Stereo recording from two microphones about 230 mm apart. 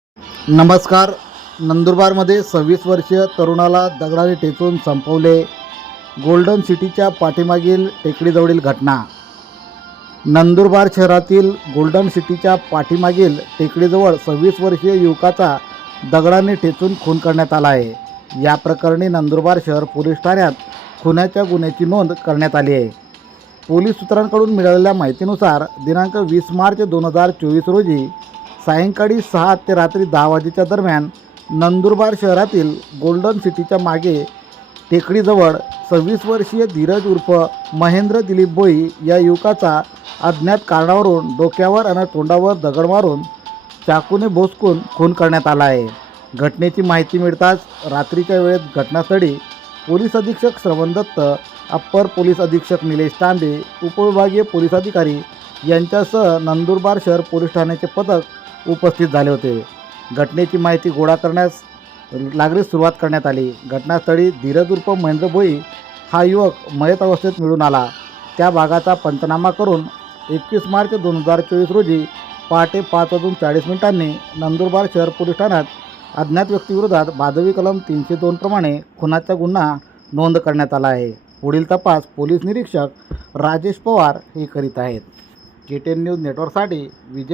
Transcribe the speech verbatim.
नमस्कार. नंदुरबारमध्ये सव्वीस वर्षीय तरुणाला दगडाने ठेचून संपवले. गोल्डन सिटीच्या पाठीमागील टेकडीजवळील घटना. नंदुरबार शहरातील गोल्डन सिटीच्या पाठीमागील टेकडीजवळ सव्वीस वर्षीय युवकाचा दगडाने ठेचून खून करण्यात आला आहे. या प्रकरणी नंदुरबार शहर पोलीस ठाण्यात खुनाच्या गुन्ह्याची नोंद करण्यात आली आहे. पोलीस सूत्रांकडून मिळालेल्या माहितीनुसार दिनांक वीस मार्च दोन हजार चोवीस रोजी सायंकाळी सहा ते रात्री दहा वाजेच्या दरम्यान नंदुरबार शहरातील गोल्डन सिटीच्या मागे टेकडीजवळ सव्वीस वर्षीय धीरज उर्फ महेंद्र दिलीप भोई या युवकाचा अज्ञात कारणावरून डोक्यावर आणि तोंडावर दगड मारून चाकूने भोसकून खून करण्यात आला आहे. घटनेची माहिती मिळताच रात्रीच्या वेळेत घटनास्थळी पोलीस अधीक्षक श्रवण दत्त, अप्पर पोलीस अधीक्षक निलेश तांबे, उपविभागीय पोलीस अधिकारी यांच्यासह नंदुरबार शहर पोलीस ठाण्याचे पथक उपस्थित झाले होते. घटनेची माहिती गोळा करण्यास लागलीच सुरुवात करण्यात आली. घटनास्थळी धीरज उर्फ महेंद्र भोई हा युवक मयत अवस्थेत मिळून आला. त्या भागाचा पंचनामा करून एकवीस मार्च दोन हजार चोवीस रोजी पहाटे पाच वाजून चाळीस मिनिटांनी नंदुरबार शहर पोलीस ठाण्यात अज्ञात व्यक्तीविरोधात भादवी कलम तीनशे दोन प्रमाणे खुनाचा गुन्हा नोंद करण्यात आला आहे. पुढील तपास पोलीस निरीक्षक राजेश पवार हे करीत आहेत. के टेन न्यूज नेटवर्कसाठी विजय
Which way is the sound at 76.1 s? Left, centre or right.
Centre.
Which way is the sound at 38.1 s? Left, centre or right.
Centre.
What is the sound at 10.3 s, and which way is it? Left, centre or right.
Speech, centre.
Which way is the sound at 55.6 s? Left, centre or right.
Centre.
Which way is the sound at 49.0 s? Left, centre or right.
Centre.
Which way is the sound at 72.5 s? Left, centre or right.
Centre.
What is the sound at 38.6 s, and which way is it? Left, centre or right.
Speech, centre.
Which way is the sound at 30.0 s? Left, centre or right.
Centre.